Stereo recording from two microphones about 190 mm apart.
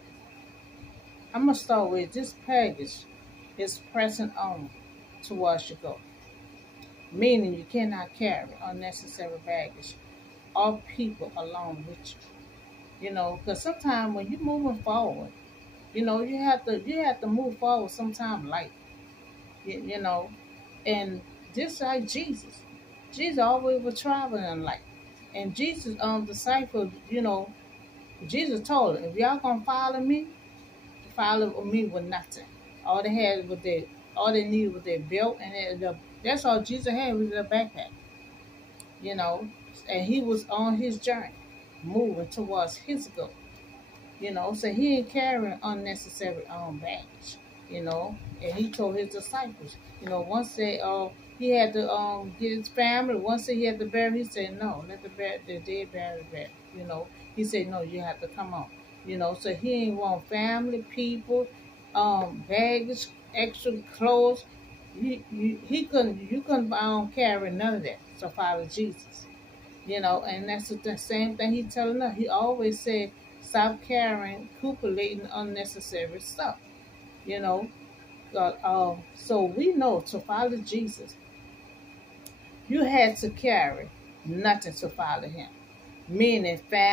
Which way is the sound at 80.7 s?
5° right (ahead or behind).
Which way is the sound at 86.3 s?
5° left (ahead or behind).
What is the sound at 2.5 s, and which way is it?
A woman's voice, 5° left (ahead or behind).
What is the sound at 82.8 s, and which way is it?
A woman's voice, 5° left (ahead or behind).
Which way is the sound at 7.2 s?
5° left (ahead or behind).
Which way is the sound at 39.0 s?
5° left (ahead or behind).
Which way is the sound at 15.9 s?
Centre (ahead or behind).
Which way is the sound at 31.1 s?
5° left (ahead or behind).